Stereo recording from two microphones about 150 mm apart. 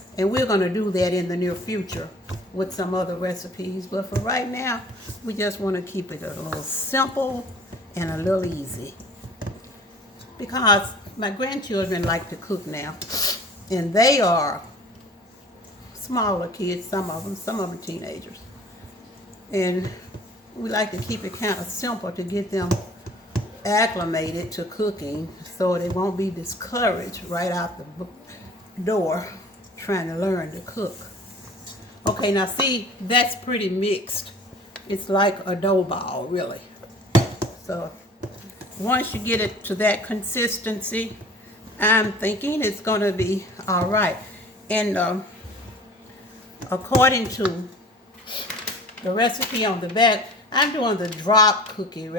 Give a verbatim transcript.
And we're going to do that in the near future with some other recipes. But for right now, we just want to keep it a little simple and a little easy. Because my grandchildren like to cook now. And they are smaller kids, some of them, some of them teenagers. And we like to keep it kind of simple to get them acclimated to cooking so they won't be discouraged right out the door trying to learn to cook. Okay, now see, that's pretty mixed. It's like a dough ball, really. So once you get it to that consistency, I'm thinking it's going to be all right. And um, according to the recipe on the back, I'm doing the drop cookie recipe.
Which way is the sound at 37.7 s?
20° left (ahead or behind).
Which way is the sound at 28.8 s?
20° left (ahead or behind).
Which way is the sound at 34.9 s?
30° left (ahead or behind).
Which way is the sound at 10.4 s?
25° left (ahead or behind).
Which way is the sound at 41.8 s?
15° left (ahead or behind).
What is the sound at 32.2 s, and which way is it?
A woman's voice, 30° left (ahead or behind).